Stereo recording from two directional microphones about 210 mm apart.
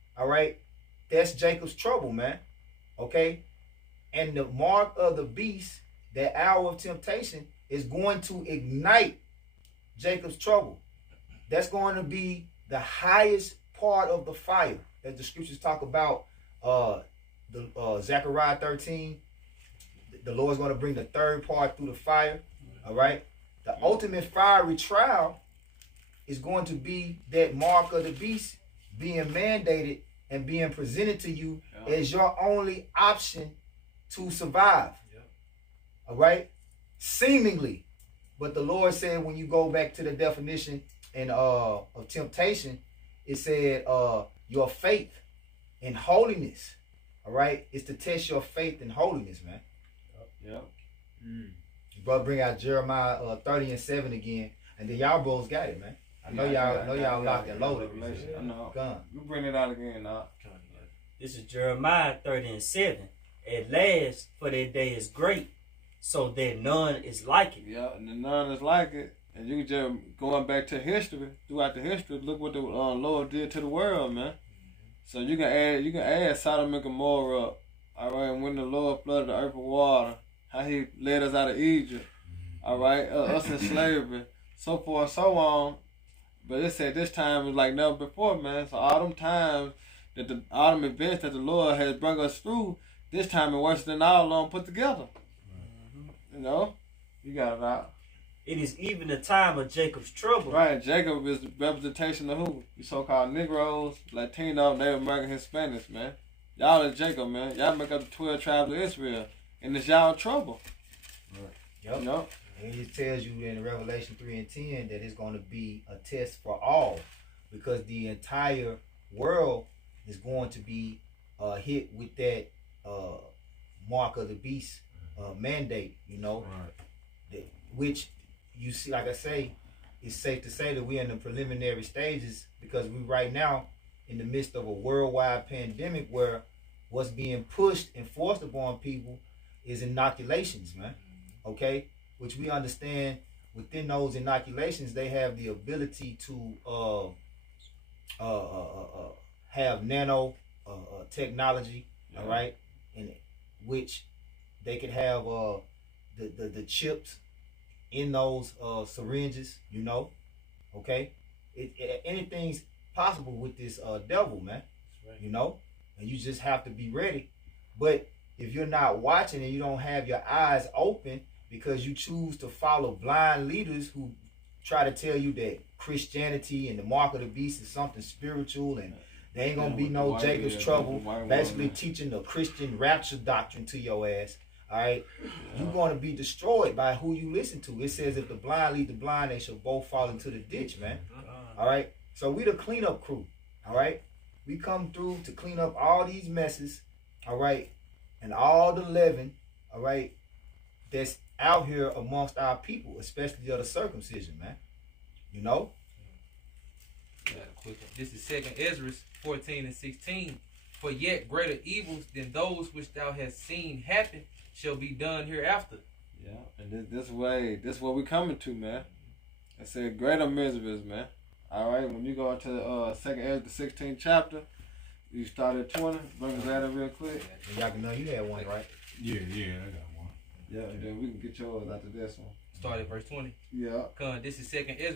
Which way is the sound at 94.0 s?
25° left (ahead or behind).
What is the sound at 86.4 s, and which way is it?
Speech, 25° left (ahead or behind).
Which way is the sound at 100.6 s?
25° left (ahead or behind).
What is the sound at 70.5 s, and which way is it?
Speech, 25° left (ahead or behind).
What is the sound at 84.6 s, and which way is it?
Speech, 20° left (ahead or behind).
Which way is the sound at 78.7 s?
25° left (ahead or behind).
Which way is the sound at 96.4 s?
25° left (ahead or behind).